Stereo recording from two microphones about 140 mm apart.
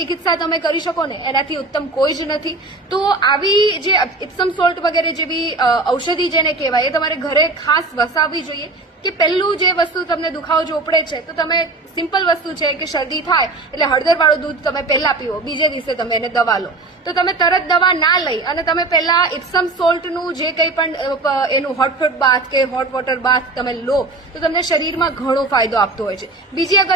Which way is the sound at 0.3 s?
30° left (ahead or behind).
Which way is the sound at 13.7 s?
30° left (ahead or behind).